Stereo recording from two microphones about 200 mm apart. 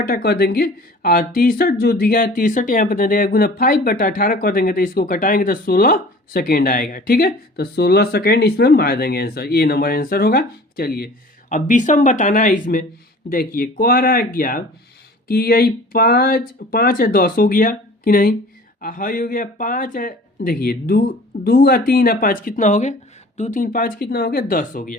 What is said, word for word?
बटा कर देंगे और तिरसठ जो दिया है तिरसठ यहाँ पर दे देगा गुना फाइव बटा अठारह कर देंगे तो इसको कटाएंगे तो सोलह सेकेंड आएगा। ठीक है, तो सोलह सेकेंड इसमें मार देंगे आंसर, ये नंबर आंसर होगा। चलिए अब विषम बताना है इसमें। देखिए कह रहा है क्या कि यही पाँच पाँच दस हो गया कि नहीं, हाई हो गया पाँच, देखिए दो दो या तीन या पाँच कितना हो गया, दो तीन पाँच कितना हो गया, दस हो गया।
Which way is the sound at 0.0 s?
50° left (ahead or behind).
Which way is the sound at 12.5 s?
45° left (ahead or behind).